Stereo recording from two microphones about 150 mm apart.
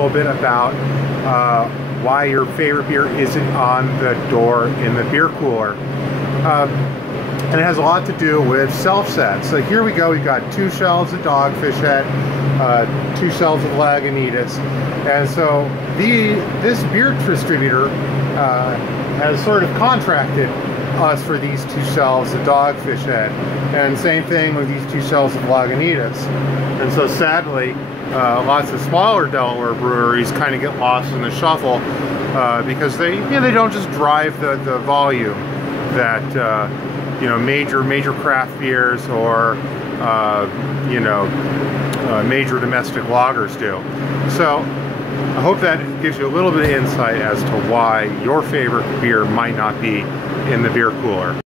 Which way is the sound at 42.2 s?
Centre (ahead or behind).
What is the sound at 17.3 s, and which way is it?
Speech, 25° left (ahead or behind).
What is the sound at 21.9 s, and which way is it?
Speech, 25° left (ahead or behind).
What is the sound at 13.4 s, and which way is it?
Speech, 30° left (ahead or behind).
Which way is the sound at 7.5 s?
15° left (ahead or behind).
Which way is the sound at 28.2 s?
10° left (ahead or behind).